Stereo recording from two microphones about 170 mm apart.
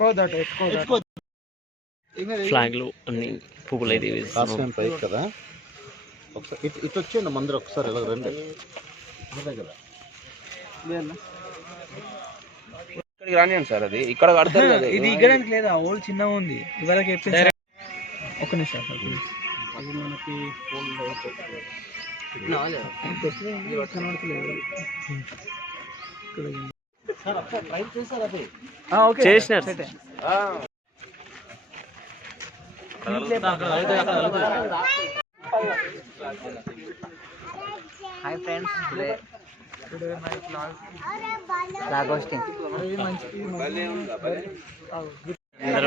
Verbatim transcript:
ఫ్లాగ్లు అన్ని పువ్వులు అయితే కాశ్మీర్ పైకి కదా. ఒకసారి ఇటు ఇటు వచ్చేయండి మందరు, ఒకసారి ఇలా రండి కదా. ఇక్కడికి రానియండి సార్, అది ఇక్కడ కడతారు కదా. ఇది ఇగ్గడానికి లేదా, ఓల్డ్ చిన్నగా ఉంది. ఇవాళ ఒక నిమిషం అది మనకి చేసినారు. Hi friends, today today my vlog flag hosting.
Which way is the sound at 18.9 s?
25° right (ahead or behind).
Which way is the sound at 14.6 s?
90° left.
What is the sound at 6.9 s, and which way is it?
Speech, 20° right (ahead or behind).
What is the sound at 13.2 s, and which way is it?
Speech, 40° right (ahead or behind).